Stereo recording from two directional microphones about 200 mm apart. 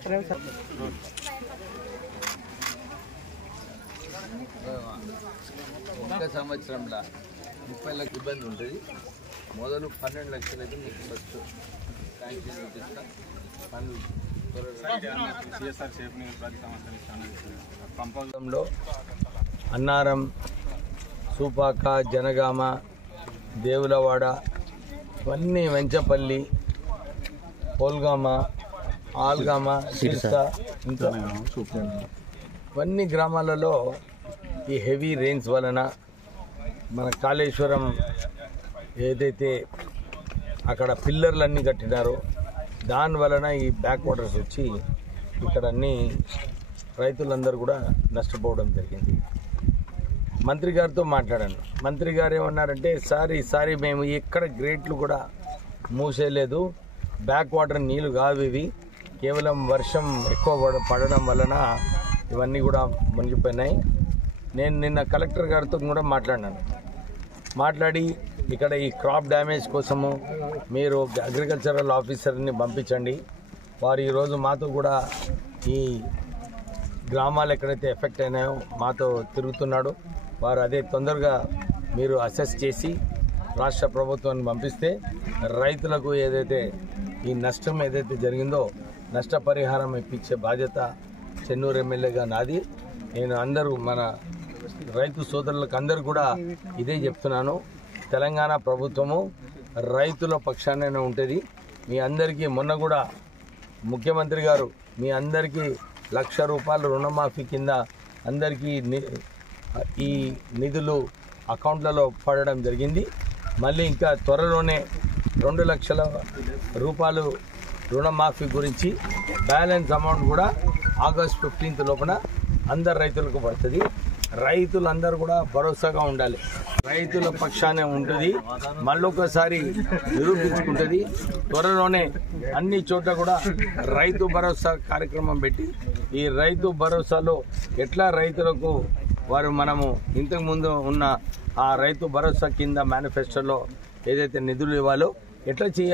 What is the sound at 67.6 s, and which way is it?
Speech, 5° right (ahead or behind).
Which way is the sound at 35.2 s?
5° right (ahead or behind).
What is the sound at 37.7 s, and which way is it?
Speech, 25° right (ahead or behind).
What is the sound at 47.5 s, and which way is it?
Speech, 5° right (ahead or behind).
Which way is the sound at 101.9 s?
10° right (ahead or behind).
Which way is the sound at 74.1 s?
Centre (ahead or behind).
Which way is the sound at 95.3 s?
5° right (ahead or behind).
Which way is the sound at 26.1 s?
30° right (ahead or behind).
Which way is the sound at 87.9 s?
25° right (ahead or behind).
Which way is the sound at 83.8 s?
5° right (ahead or behind).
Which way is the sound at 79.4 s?
5° right (ahead or behind).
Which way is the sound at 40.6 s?
5° right (ahead or behind).